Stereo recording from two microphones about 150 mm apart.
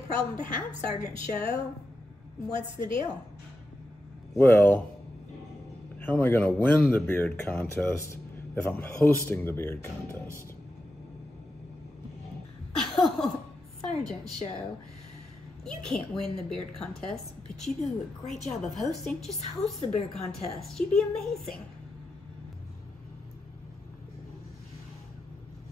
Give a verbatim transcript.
Problem to have, Sergeant Sho. What's the deal? Well, how am I going to win the beard contest if I'm hosting the beard contest? Oh, Sergeant Sho. You can't win the beard contest, but you do a great job of hosting. Just host the beard contest. You'd be amazing.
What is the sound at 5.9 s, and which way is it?
Speech, 15° left (ahead or behind).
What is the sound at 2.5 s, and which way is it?
A woman's voice, 35° right (ahead or behind).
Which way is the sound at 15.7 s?
5° left (ahead or behind).